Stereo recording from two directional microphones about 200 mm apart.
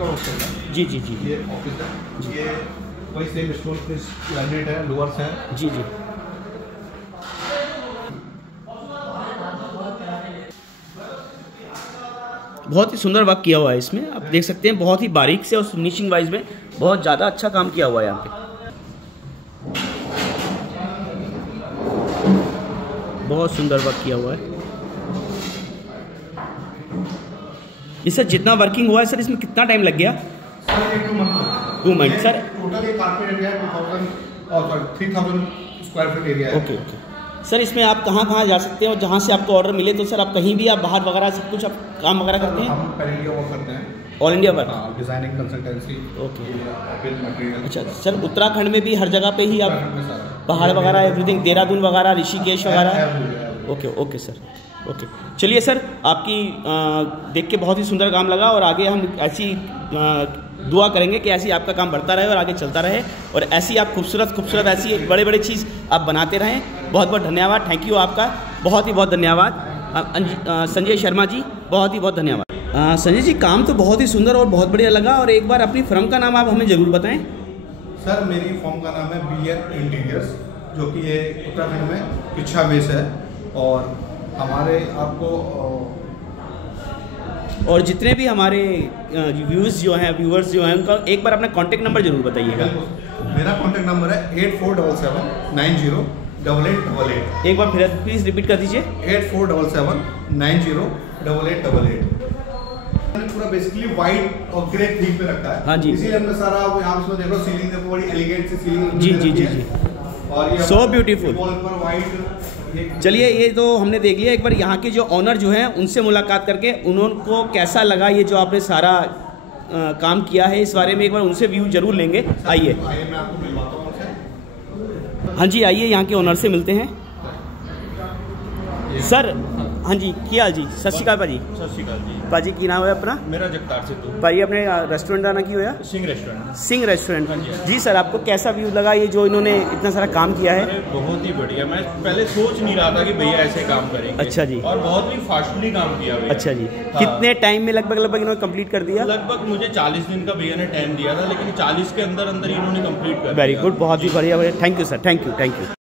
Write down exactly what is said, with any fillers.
जी जी जी ये ऑफिस है, ये वही सेम स्टोन पीस लैमिनेट है, लोअर्स है। जी जी बहुत ही सुंदर वर्क किया हुआ है इसमें, आप देख सकते हैं बहुत ही बारीक से और फिनिशिंग वाइज में बहुत ज़्यादा अच्छा काम किया हुआ है यहाँ पे। बहुत सुंदर वर्क किया हुआ है। ये सर जितना वर्किंग हुआ है सर इसमें कितना टाइम लग गया? Two month sir. टोटल ये कारपेट एरिया है three thousand square feet area है। ओके ओके सर, इसमें आप कहाँ कहाँ जा सकते हैं और जहाँ से आपको ऑर्डर मिले तो सर आप कहीं भी आप बाहर वगैरह सब कुछ आप काम वगैरह करते हैं? हम ऑल इंडिया वर्क करते हैं। All India work, designing consultancy. Okay अच्छा सर, उत्तराखंड में भी हर जगह पे ही आप पहाड़ वगैरह एवरीथिंग, देहरादून वगैरह, ऋषिकेश वगैरह? ओके ओके सर, ओके चलिए सर, आपकी आ, देख के बहुत ही सुंदर काम लगा और आगे हम ऐसी आ, दुआ करेंगे कि ऐसी आपका काम बढ़ता रहे और आगे चलता रहे और ऐसी आप खूबसूरत खूबसूरत ऐसी बड़े बड़े चीज़ आप बनाते रहें। बहुत बहुत धन्यवाद, थैंक यू आपका, बहुत ही बहुत धन्यवाद संजय शर्मा जी, बहुत ही बहुत धन्यवाद। संजय जी काम तो बहुत ही सुंदर और बहुत बढ़िया लगा, और एक बार अपनी फर्म का नाम आप हमें ज़रूर बताएं। सर मेरी फर्म का नाम है बी एन इंटीरियर्स, जो कि ये उत्तराखंड में किच्छा बेस है, और हमारे आपको और जितने भी हमारे व्यूज़ जो हैं व्यूअर्स जो हैं उनका एक बार अपना कॉन्टैक्ट नंबर जरूर बताइएगा। मेरा कॉन्टैक्ट नंबर है eight four double seven nine zero double eight double eight. एक बार फिर प्लीज़ रिपीट कर दीजिए। Eight four double seven nine zero double eight double eight. पूरा बेसिकली वाइट और ग्रे थीम पे रखा है। हाँ जी, इसीलिए हमने सारा यहाँ इसमें देखो सीलिंग देखो बड़ी एलिगेंट सी सीलिंग। जी जी जी जी, और ये सो ब्यूटीफुल वाइट। चलिए ये तो हमने देख लिया, एक बार यहाँ के जो ऑनर जो हैं उनसे मुलाकात करके उनको कैसा लगा ये जो आपने सारा आ, काम किया है इस बारे में एक बार उनसे व्यू जरूर लेंगे। आइए मैं आपको मिलवाता हूं उनसे। हाँ जी आइए यहाँ के ऑनर से मिलते हैं। सर हाँ जी की हाल जी? सत श्री अकाल भाजी। सत श्री अकाल जी। भाजी की नाम है अपना? मेरा जगतार सिद्धू। भाई अपने रेस्टोरेंट का नाम की होया? सिंह रेस्टोरेंट। सिंह रेस्टोरेंट। हाँ जी। जी सर आपको कैसा व्यू लगा ये जो इन्होंने इतना सारा काम किया है? बहुत ही बढ़िया, मैं पहले सोच नहीं रहा था कि भैया ऐसे काम करेंगे। अच्छा जी। और बहुत ही फास्टली काम किया भैया। अच्छा जी। हाँ। कितने टाइम में लगभग लगभग इन्होंने कम्प्लीट कर दिया? लगभग मुझे चालीस दिन का भैया ने टाइम दिया था, लेकिन चालीस के अंदर अंदर इन्होंने कम्प्लीट कर दिया। वेरी गुड, बहुत ही बढ़िया बढ़िया, thank you sir, thank you thank you.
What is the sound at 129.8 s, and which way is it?
A man's voice, 15° left (ahead or behind).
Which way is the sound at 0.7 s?
30° left (ahead or behind).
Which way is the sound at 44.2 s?
25° left (ahead or behind).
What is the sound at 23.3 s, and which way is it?
A man's voice, 35° left (ahead or behind).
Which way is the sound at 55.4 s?
30° left (ahead or behind).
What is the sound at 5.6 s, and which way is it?
A man's voice, 30° left (ahead or behind).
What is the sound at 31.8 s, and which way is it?
A man's voice, 40° left (ahead or behind).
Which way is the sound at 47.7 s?
30° left (ahead or behind).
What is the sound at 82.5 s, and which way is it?
A man's voice, 5° left (ahead or behind).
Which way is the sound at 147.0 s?
5° left (ahead or behind).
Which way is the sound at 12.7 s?
45° left (ahead or behind).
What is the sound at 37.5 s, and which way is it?
A man's voice, 30° left (ahead or behind).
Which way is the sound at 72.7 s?
45° left (ahead or behind).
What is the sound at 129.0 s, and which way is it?
Speech, 30° left (ahead or behind).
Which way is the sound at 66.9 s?
25° left (ahead or behind).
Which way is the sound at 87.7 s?
40° left (ahead or behind).